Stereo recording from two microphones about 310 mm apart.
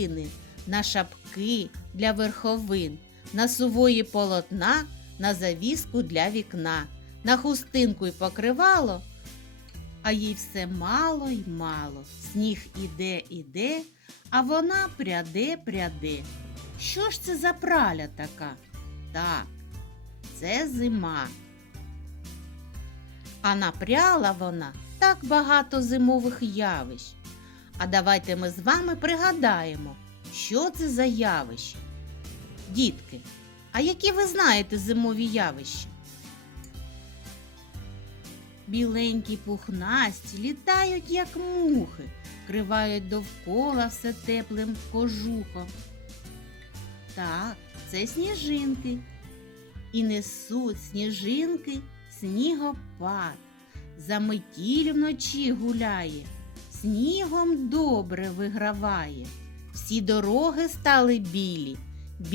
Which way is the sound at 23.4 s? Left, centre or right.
Left.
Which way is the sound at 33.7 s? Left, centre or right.
Left.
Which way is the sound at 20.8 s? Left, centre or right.
Left.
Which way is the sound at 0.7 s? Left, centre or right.
Left.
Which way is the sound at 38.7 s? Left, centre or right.
Left.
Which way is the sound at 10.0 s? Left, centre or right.
Left.